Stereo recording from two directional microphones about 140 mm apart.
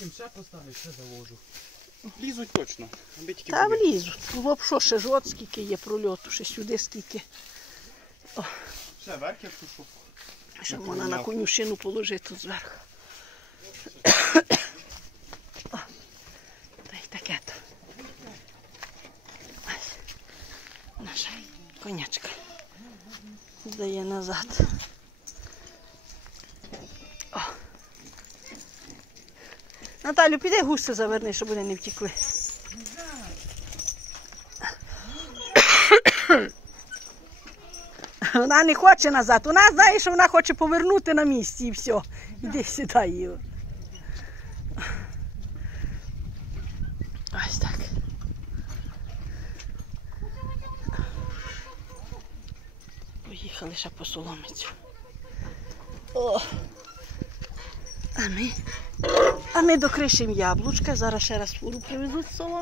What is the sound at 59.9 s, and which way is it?
Speech, 10° right (ahead or behind).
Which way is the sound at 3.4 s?
5° right (ahead or behind).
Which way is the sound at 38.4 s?
20° right (ahead or behind).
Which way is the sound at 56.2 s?
45° right (ahead or behind).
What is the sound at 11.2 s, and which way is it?
Speech, 10° right (ahead or behind).